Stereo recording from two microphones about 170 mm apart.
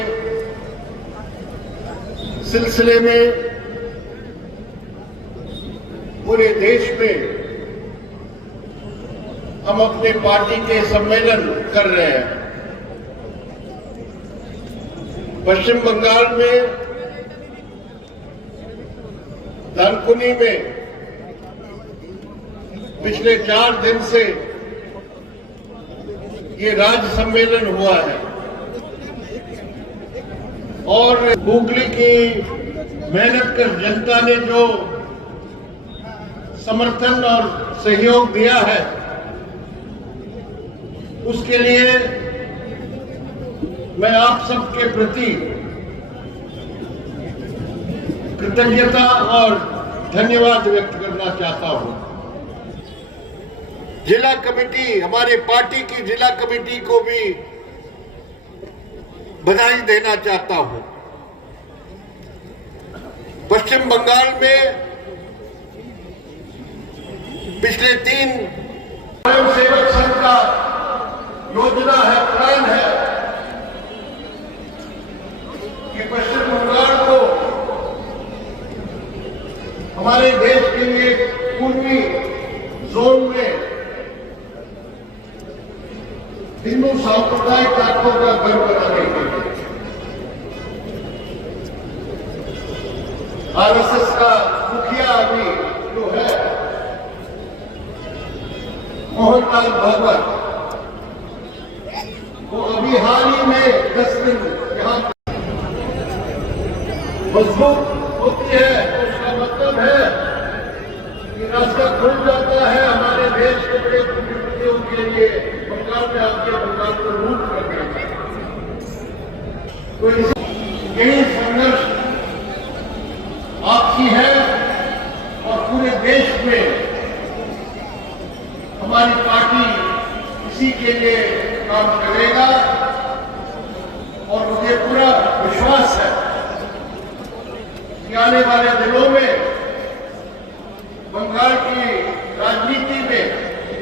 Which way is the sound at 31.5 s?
45° left (ahead or behind).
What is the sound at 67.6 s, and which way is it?
A man's voice, 90° left.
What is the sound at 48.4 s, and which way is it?
A man's voice, 45° left (ahead or behind).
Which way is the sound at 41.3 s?
45° left (ahead or behind).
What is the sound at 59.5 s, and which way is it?
A man's voice, 90° left.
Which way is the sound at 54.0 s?
90° left.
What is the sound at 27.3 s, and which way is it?
A man's voice, 65° left (ahead or behind).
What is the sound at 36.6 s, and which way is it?
A man's voice, 45° left (ahead or behind).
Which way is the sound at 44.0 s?
45° left (ahead or behind).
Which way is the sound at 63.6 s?
90° left.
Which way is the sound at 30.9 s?
65° left (ahead or behind).